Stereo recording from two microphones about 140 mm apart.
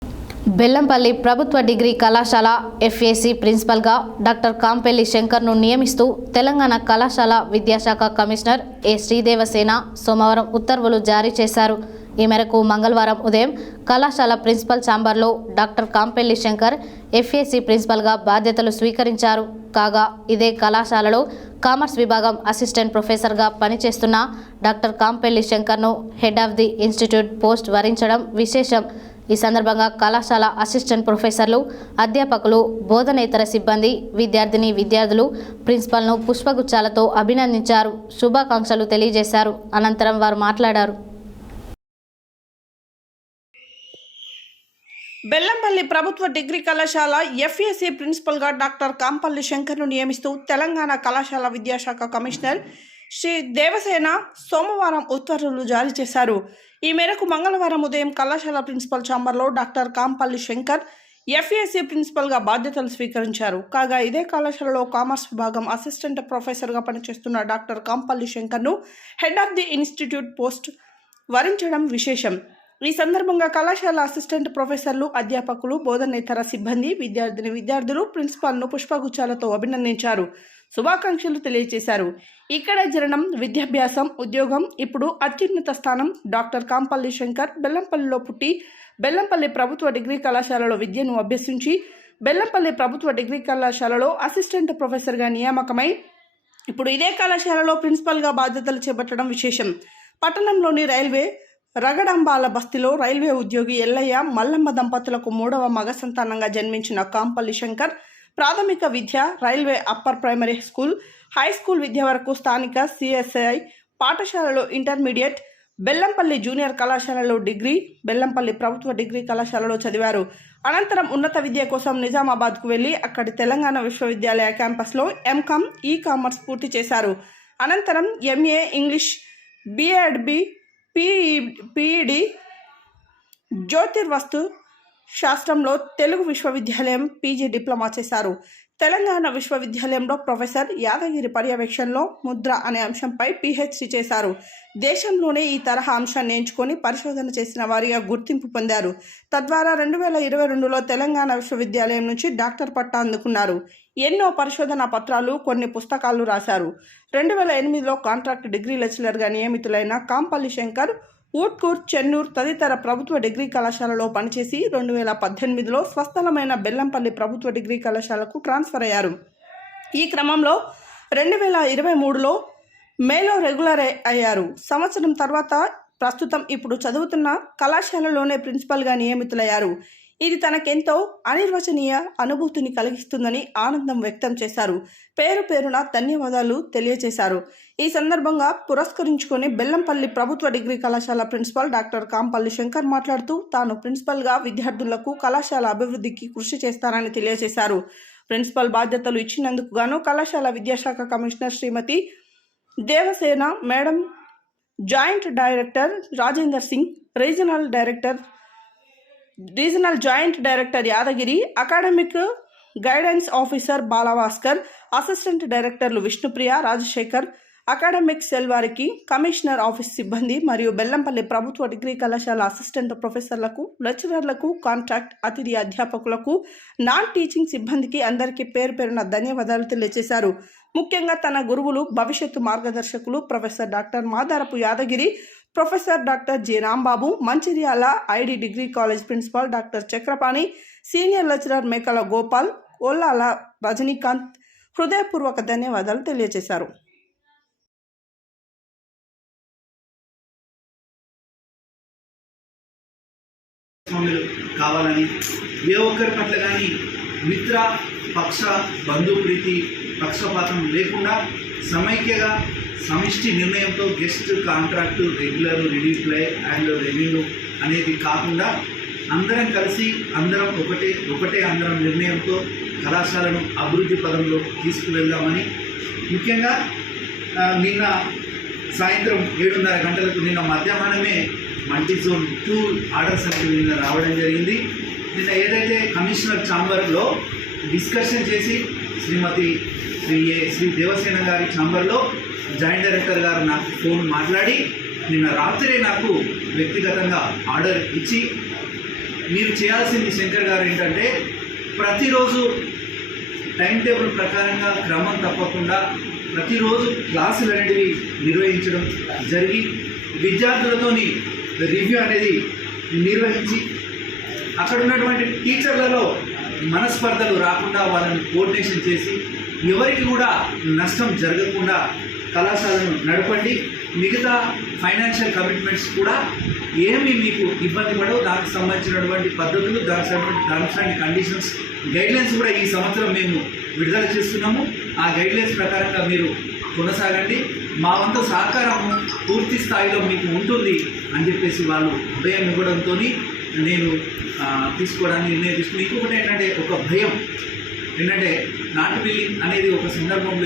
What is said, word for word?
బెల్లంపల్లి ప్రభుత్వ డిగ్రీ కళాశాల FAC ప్రిన్సిపల్గా doctor Kampelli శంకర్ను నియమిస్తూ తెలంగాణ కళాశాల విద్యాశాఖ కమిషనర్ ఏ శ్రీదేవసేన సోమవారం ఉత్తర్వులు జారీ చేశారు. ఈ మేరకు మంగళవారం ఉదయం కళాశాల ప్రిన్సిపల్ ఛాంబర్లో డాక్టర్ కాంపెల్లి శంకర్ ఎఫ్ఏసి ప్రిన్సిపల్గా బాధ్యతలు స్వీకరించారు. కాగా ఇదే కళాశాలలో కామర్స్ విభాగం అసిస్టెంట్ ప్రొఫెసర్గా పనిచేస్తున్న doctor Kampelli శంకర్ను head of the institute post వరించడం విశేషం. ఈ సందర్భంగా కళాశాల అసిస్టెంట్ ప్రొఫెసర్లు, అధ్యాపకులు, బోధనేతర సిబ్బంది, విద్యార్థిని విద్యార్థులు ప్రిన్సిపల్ను పుష్పగుచ్చాలతో అభినందించారు, శుభాకాంక్షలు తెలియజేశారు. అనంతరం వారు మాట్లాడారు. బెల్లంపల్లి ప్రభుత్వ డిగ్రీ కళాశాల ఎఫ్ఏసి ప్రిన్సిపల్గా డాక్టర్ కాంపల్లి శంకర్ను నియమిస్తూ తెలంగాణ కళాశాల విద్యాశాఖ కమిషనర్ శ్రీ దేవసేన సోమవారం ఉత్తర్వులు జారీ చేశారు. ఈ మేరకు మంగళవారం ఉదయం కళాశాల ప్రిన్సిపల్ ఛాంబర్లో డాక్టర్ కాంపల్లి శంకర్ ఎఫ్ఏసి ప్రిన్సిపల్గా బాధ్యతలు స్వీకరించారు. కాగా ఇదే కళాశాలలో కామర్స్ విభాగం అసిస్టెంట్ ప్రొఫెసర్గా పనిచేస్తున్న doctor Kampalli శంకర్ను head of the institute post వరించడం విశేషం. ఈ సందర్భంగా కళాశాల అసిస్టెంట్ ప్రొఫెసర్లు, అధ్యాపకులు, బోధనేతర సిబ్బంది, విద్యార్థిని విద్యార్థులు ప్రిన్సిపాల్ను పుష్పగుచ్చాలతో అభినందించారు, శుభాకాంక్షలు తెలియజేశారు. ఇక్కడ జననం, విద్యాభ్యాసం, ఉద్యోగం, ఇప్పుడు అత్యున్నత స్థానం. డాక్టర్ కాంపల్లి శంకర్ బెల్లంపల్లిలో పుట్టి బెల్లంపల్లి ప్రభుత్వ డిగ్రీ కళాశాలలో విద్యను అభ్యసించి బెల్లంపల్లి ప్రభుత్వ డిగ్రీ కళాశాలలో అసిస్టెంట్ ప్రొఫెసర్గా నియామకమై ఇప్పుడు ఇదే కళాశాలలో ప్రిన్సిపల్గా బాధ్యతలు చేపట్టడం విశేషం. పట్టణంలోని రైల్వే రగడంబాల బస్తీలో రైల్వే ఉద్యోగి ఎల్లయ్య, మల్లమ్మ దంపతులకు మూడవ మగ సంతానంగా జన్మించిన కాంపల్లి శంకర్ ప్రాథమిక విద్య railway upper primary school, high school విద్య వరకు స్థానిక సిఎస్ఐ పాఠశాలలో ఇంటర్మీడియట్, బెల్లంపల్లి జూనియర్ కళాశాలలో డిగ్రీ, బెల్లంపల్లి ప్రభుత్వ డిగ్రీ కళాశాలలో చదివారు. అనంతరం ఉన్నత విద్య కోసం నిజామాబాద్కు వెళ్లి అక్కడి తెలంగాణ విశ్వవిద్యాలయ క్యాంపస్లో ఎంకామ్ ఈ కామర్స్ పూర్తి చేశారు. అనంతరం ఎంఏ ఇంగ్లీష్, బిఎడ్బి, పిఈడి, జ్యోతిర్వస్తు శాస్త్రంలో తెలుగు విశ్వవిద్యాలయం పీజీ డిప్లొమా చేశారు. తెలంగాణ విశ్వవిద్యాలయంలో ప్రొఫెసర్ యాదగిరి పర్యవేక్షణలో ముద్ర అనే అంశంపై పీహెచ్డీ చేశారు. దేశంలోనే ఈ తరహా అంశాన్ని ఎంచుకొని పరిశోధన చేసిన వారిగా గుర్తింపు పొందారు. తద్వారా రెండు వేల ఇరవై రెండులో తెలంగాణ విశ్వవిద్యాలయం నుంచి డాక్టర్ పట్టా అందుకున్నారు. ఎన్నో పరిశోధనా పత్రాలు, కొన్ని పుస్తకాలు రాశారు. రెండు వేల ఎనిమిదిలో కాంట్రాక్ట్ డిగ్రీ లెక్చరర్గా నియమితులైన కాంపల్లి శంకర్ ఊట్కూర్, చెన్నూర్ తదితర ప్రభుత్వ డిగ్రీ కళాశాలలో పనిచేసి రెండు వేల పద్దెనిమిదిలో స్వస్థలమైన బెల్లంపల్లి ప్రభుత్వ డిగ్రీ కళాశాలకు ట్రాన్స్ఫర్ అయ్యారు. ఈ క్రమంలో రెండు వేల ఇరవై మూడులో మేలో రెగ్యులర్ అయ్యారు. సంవత్సరం తర్వాత ప్రస్తుతం ఇప్పుడు చదువుతున్న కళాశాలలోనే ప్రిన్సిపల్గా నియమితులయ్యారు. ఇది తనకెంతో అనిర్వచనీయ అనుభూతిని కలిగిస్తుందని ఆనందం వ్యక్తం చేశారు. పేరు పేరున ధన్యవాదాలు తెలియజేశారు. ఈ సందర్భంగా పురస్కరించుకొని బెల్లంపల్లి ప్రభుత్వ డిగ్రీ కళాశాల ప్రిన్సిపల్ డాక్టర్ కాంపల్లి శంకర్ మాట్లాడుతూ తాను ప్రిన్సిపల్గా విద్యార్థులకు కళాశాల అభివృద్ధికి కృషి చేస్తానని తెలియజేశారు. ప్రిన్సిపల్ బాధ్యతలు ఇచ్చినందుకు గాను కళాశాల విద్యాశాఖ కమిషనర్ శ్రీమతి Devasena madam, joint director Rajender Singh, regional director regional joint director Yadagiri, academic guidance officer Balabhaskar, assistant డైరెక్టర్లు విష్ణుప్రియ, రాజశేఖర్, అకాడమిక్ సెల్ వారికి, కమిషనర్ ఆఫీస్ సిబ్బంది మరియు బెల్లంపల్లి ప్రభుత్వ డిగ్రీ కళాశాల అసిస్టెంట్ ప్రొఫెసర్లకు, లెక్చరర్లకు, కాంట్రాక్ట్ అతిథి అధ్యాపకులకు, నాన్ టీచింగ్ సిబ్బందికి అందరికీ పేరు పేరున ధన్యవాదాలు తెలియజేశారు. ముఖ్యంగా తన గురువులు, భవిష్యత్తు మార్గదర్శకులు professor doctor Madarapu Yadagiri, professor doctor G Rambabu, Mancherial ID degree college principal doctor Chakrapani, senior lecturer మేకల గోపాల్, ఒల్లాల రజనీకాంత్ హృదయపూర్వక ధన్యవాదాలు తెలియజేశారు. కావాలని ఏ ఒక్కరి పట్ల కానీ మిత్ర పక్ష బంధుప్రీతి పక్షపాతం లేకుండా సమైక్యగా సమిష్టి నిర్ణయంతో guest, contract, regular, రిలీఫ్లై and revenue అనేది కాకుండా అందరం కలిసి అందరం ఒకటే ఒకటే అందరం నిర్ణయంతో కళాశాలను అభివృద్ధి పదంలో తీసుకువెళ్దామని, ముఖ్యంగా నిన్న సాయంత్రం ఏడున్నర గంటలకు నిన్న మధ్యాహ్నమే మల్టీ జోన్ టూ ఆర్డర్స్ అనేది నిన్న రావడం జరిగింది. నిన్న ఏదైతే కమిషనర్ ఛాంబర్లో డిస్కషన్ చేసి శ్రీమతి శ్రీ ఏ శ్రీ దేవసేన గారి ఛాంబర్లో జాయింట్ డైరెక్టర్ గారు నాకు ఫోన్ మాట్లాడి నిన్న రాత్రే నాకు వ్యక్తిగతంగా ఆర్డర్ ఇచ్చి, మీరు చేయాల్సింది శంకర్ గారు ఏంటంటే ప్రతిరోజు టైం టేబుల్ ప్రకారంగా క్రమం తప్పకుండా ప్రతిరోజు క్లాసులు అనేవి నిర్వహించడం జరిగి విద్యార్థులతోని రివ్యూ అనేది నిర్వహించి అక్కడ ఉన్నటువంటి టీచర్లలో మనస్పర్ధలు రాకుండా వాళ్ళని కోఆర్డినేషన్ చేసి ఎవరికి కూడా నష్టం జరగకుండా కళాశాలను నడపండి, మిగతా ఫైనాన్షియల్ కమిట్మెంట్స్ కూడా ఏమీ మీకు ఇబ్బంది పడవు, దానికి సంబంధించినటువంటి పద్ధతులు, దానికి దానికి కండిషన్స్ గైడ్లైన్స్ కూడా ఈ సంవత్సరం మేము విడుదల చేస్తున్నాము. ఆ గైడ్లైన్స్ ప్రకారంగా మీరు కొనసాగండి, మా వంత సహకారము పూర్తి స్థాయిలో మీకు ఉంటుంది అని చెప్పేసి వాళ్ళు భయం ఇవ్వడంతో నేను తీసుకోవడానికి నిర్ణయం తీసుకుని. ఇంకొకటి ఏంటంటే ఒక భయం ఏంటంటే నాటు బిల్లింగ్ అనేది ఒక సందర్భంలో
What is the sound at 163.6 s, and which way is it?
Speech, 15° left (ahead or behind).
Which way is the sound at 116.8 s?
10° left (ahead or behind).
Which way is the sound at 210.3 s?
10° left (ahead or behind).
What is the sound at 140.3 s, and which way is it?
A man's voice, 20° left (ahead or behind).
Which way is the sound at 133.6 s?
15° left (ahead or behind).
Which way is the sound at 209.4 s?
10° left (ahead or behind).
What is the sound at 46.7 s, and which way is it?
A woman's voice, centre (ahead or behind).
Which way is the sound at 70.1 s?
5° left (ahead or behind).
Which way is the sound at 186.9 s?
20° left (ahead or behind).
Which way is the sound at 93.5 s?
15° left (ahead or behind).